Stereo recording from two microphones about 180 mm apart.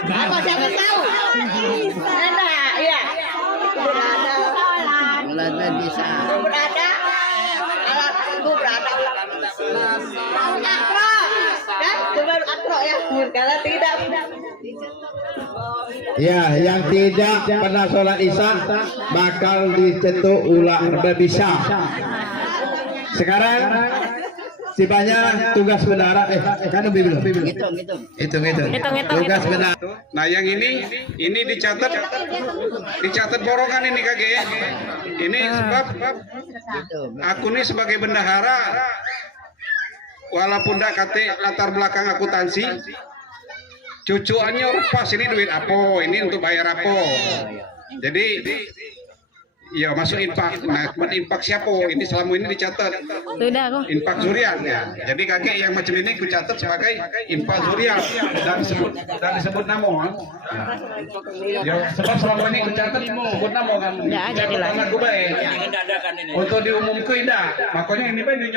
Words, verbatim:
Apa siapa tahu? Mana? Iya. Berada. Berada bisa. Berada. Alat itu berada. Mau akro. Kan? Coba akro ya. Kalau tidak. Ya, yang tidak pernah sholat isya bakal dicetuk ulah berbisa. Sekarang sibanya tugas bendara eh kan lebih belum hitung hitung hitung hitung tugas bendara. Nah yang ini ini dicatat dicatat borongan ini kage ya. Ini sebab aku nih sebagai bendahara walaupun dak kate latar belakang akuntansi cucuannya pas ini duit apa ini untuk bayar apa jadi ya masuk infak. Nah infak siapa ini selama ini dicatat infak zuriat ya. Jadi kakek yang macam ini ku catat sebagai infak zuriat dan disebut dan disebut nama ya sebab selama ini ku catat sebut nama kan ya jadi lah untuk diumumkan tidak makanya ini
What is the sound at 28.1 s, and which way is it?
A man's voice, 75° left (ahead or behind).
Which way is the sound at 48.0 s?
65° left (ahead or behind).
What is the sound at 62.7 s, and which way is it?
A man's voice, 50° left (ahead or behind).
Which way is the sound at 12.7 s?
50° left (ahead or behind).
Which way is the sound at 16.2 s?
55° left (ahead or behind).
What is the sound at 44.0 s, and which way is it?
A man's voice, 70° left (ahead or behind).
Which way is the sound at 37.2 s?
70° left (ahead or behind).